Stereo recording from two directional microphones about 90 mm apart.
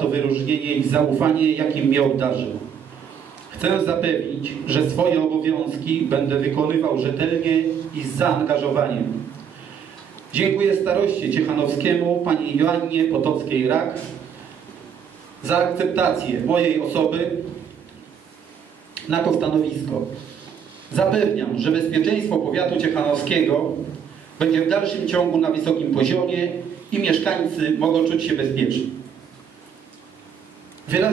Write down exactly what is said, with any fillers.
to wyróżnienie i zaufanie, jakim mnie obdarzył. Chcę zapewnić, że swoje obowiązki będę wykonywał rzetelnie i z zaangażowaniem. Dziękuję staroście ciechanowskiemu, pani Joannie Potockiej-Rak za akceptację mojej osoby na to stanowisko. Zapewniam, że bezpieczeństwo powiatu ciechanowskiego będzie w dalszym ciągu na wysokim poziomie i mieszkańcy mogą czuć się bezpieczni.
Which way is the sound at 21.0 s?
10° left (ahead or behind).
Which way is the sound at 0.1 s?
20° right (ahead or behind).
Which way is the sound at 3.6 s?
15° right (ahead or behind).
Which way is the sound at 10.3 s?
15° right (ahead or behind).